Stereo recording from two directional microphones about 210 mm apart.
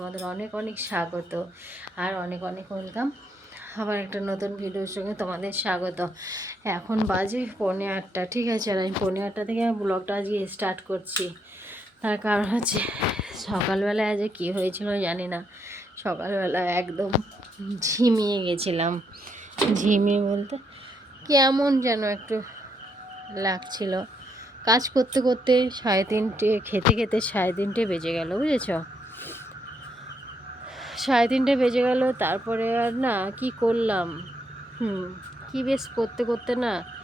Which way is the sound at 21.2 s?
20° right (ahead or behind).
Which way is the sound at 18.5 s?
30° right (ahead or behind).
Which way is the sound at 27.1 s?
5° left (ahead or behind).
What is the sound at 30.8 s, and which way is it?
A woman's voice, centre (ahead or behind).